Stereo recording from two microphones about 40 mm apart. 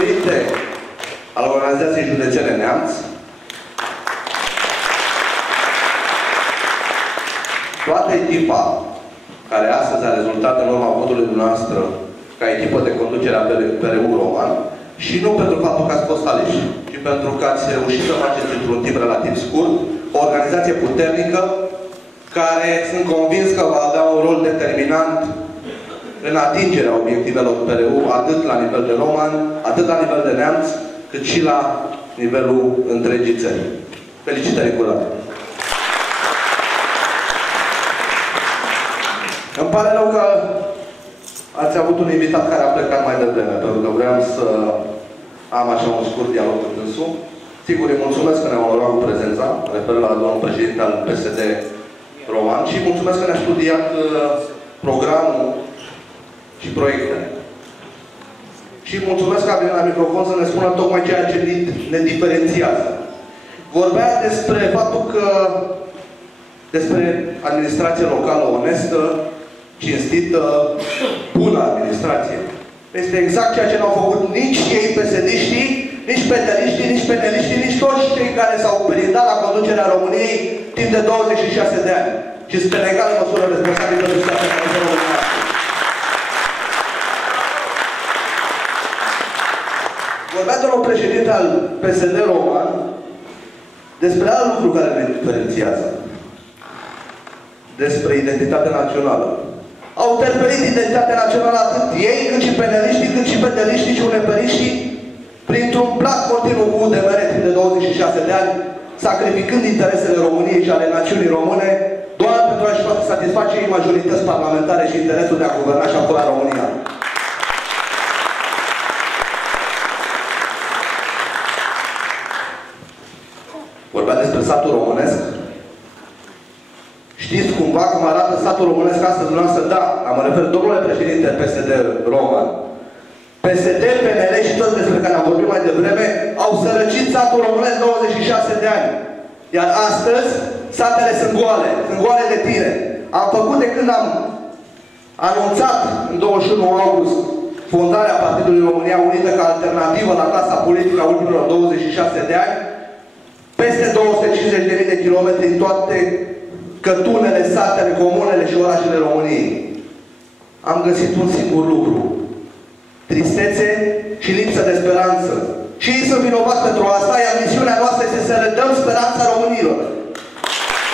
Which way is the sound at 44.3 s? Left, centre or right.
Centre.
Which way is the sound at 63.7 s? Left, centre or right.
Left.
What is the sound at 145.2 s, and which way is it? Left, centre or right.
A man's voice, left.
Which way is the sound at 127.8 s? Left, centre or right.
Centre.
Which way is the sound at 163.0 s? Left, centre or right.
Centre.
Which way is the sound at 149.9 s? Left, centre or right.
Centre.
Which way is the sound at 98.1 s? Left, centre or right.
Centre.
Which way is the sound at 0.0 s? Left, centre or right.
Centre.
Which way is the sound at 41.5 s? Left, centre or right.
Centre.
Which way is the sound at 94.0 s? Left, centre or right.
Left.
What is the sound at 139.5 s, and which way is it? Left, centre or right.
A man's voice, centre.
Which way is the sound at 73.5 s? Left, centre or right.
Centre.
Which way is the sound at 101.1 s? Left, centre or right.
Centre.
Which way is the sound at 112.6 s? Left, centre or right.
Centre.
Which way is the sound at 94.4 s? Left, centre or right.
Centre.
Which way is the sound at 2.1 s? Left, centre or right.
Centre.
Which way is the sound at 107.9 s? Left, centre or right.
Centre.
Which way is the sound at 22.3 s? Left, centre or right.
Centre.